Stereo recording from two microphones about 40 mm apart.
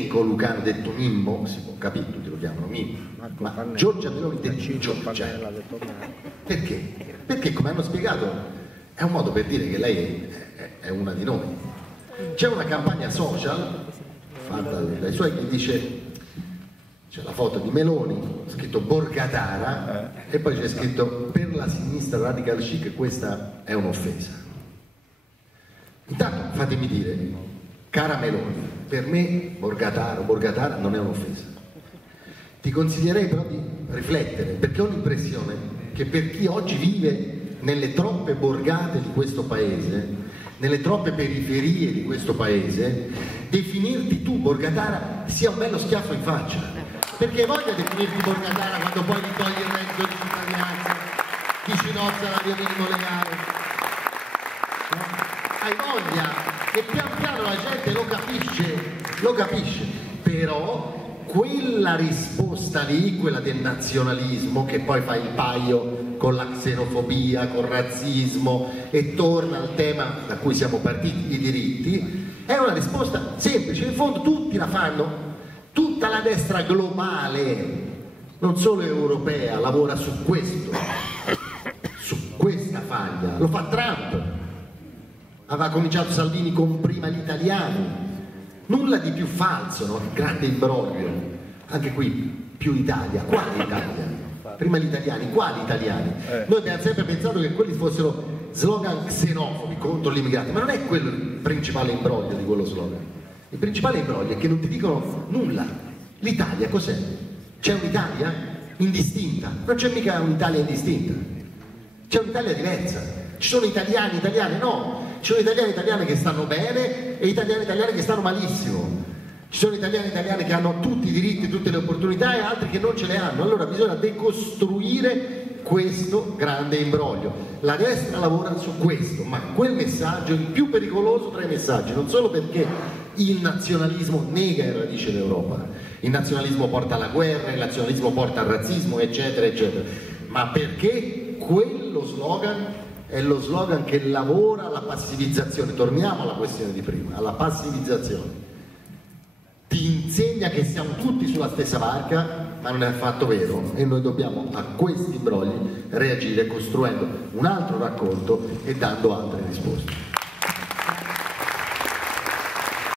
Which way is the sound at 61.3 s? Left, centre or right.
Right.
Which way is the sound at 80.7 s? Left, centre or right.
Left.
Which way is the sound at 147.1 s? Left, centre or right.
Right.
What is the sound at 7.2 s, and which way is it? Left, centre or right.
A man's voice, right.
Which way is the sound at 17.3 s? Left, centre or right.
Right.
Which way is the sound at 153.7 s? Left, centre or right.
Right.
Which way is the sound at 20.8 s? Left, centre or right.
Right.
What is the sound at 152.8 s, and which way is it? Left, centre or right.
A man's voice, right.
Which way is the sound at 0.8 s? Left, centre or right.
Right.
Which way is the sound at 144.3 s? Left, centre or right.
Right.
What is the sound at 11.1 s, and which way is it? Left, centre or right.
A man's voice, right.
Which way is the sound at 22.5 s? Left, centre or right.
Right.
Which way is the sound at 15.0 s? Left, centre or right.
Right.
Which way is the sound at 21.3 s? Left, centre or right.
Right.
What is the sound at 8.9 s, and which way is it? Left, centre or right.
A man's voice, right.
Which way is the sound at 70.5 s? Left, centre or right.
Right.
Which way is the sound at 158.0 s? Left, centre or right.
Centre.